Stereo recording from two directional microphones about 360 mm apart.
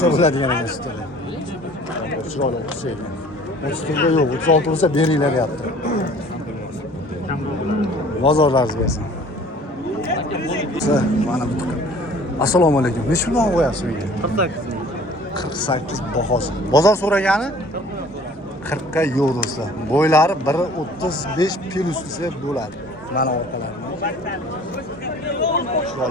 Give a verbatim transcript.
Bo'ladigan emas sizlar. Chiroyli o'xshaydi. o'ttiz to'rtga yo'q, o'ttiz olti bo'lsa beringlar deyapti. Bozorlaringiz bersin. Mana bu. Assalomu alaykum. Nech pul qo'yapsiz menga? qirq sakkiz. qirq sakkiz bahosi. Bozor so'ragani qirq ga yo'q do'stlar. Bo'ylari bir o'ttiz besh plus desa bo'ladi. Mana orqalari.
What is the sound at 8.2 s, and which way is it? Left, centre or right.
Speech, centre.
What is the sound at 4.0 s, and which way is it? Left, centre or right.
Speech, left.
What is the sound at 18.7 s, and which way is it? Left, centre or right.
A man's voice, centre.